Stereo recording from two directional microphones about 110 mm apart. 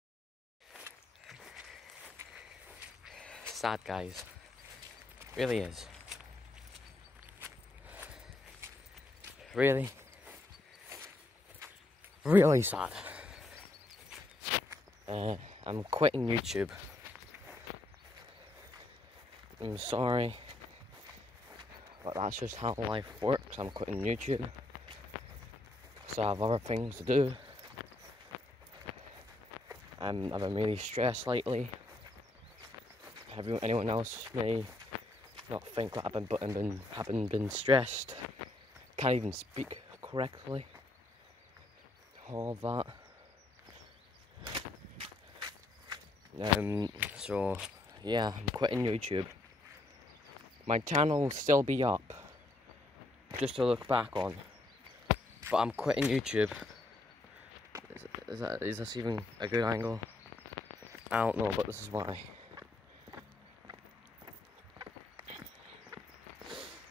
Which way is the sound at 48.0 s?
40° right (ahead or behind).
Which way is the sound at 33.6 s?
70° right (ahead or behind).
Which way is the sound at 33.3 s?
60° right (ahead or behind).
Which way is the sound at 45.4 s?
40° right (ahead or behind).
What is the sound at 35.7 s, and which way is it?
Speech, 45° right (ahead or behind).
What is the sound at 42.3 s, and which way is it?
Speech, 25° right (ahead or behind).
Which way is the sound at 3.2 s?
5° left (ahead or behind).